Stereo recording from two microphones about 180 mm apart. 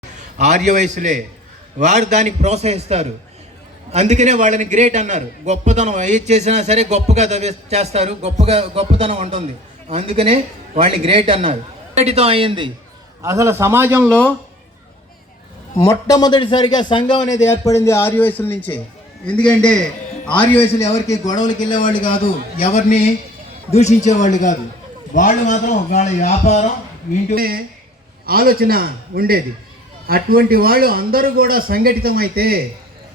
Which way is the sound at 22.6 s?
35° left (ahead or behind).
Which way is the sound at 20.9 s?
20° left (ahead or behind).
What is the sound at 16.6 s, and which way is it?
A man's voice, 25° left (ahead or behind).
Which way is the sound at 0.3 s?
40° right (ahead or behind).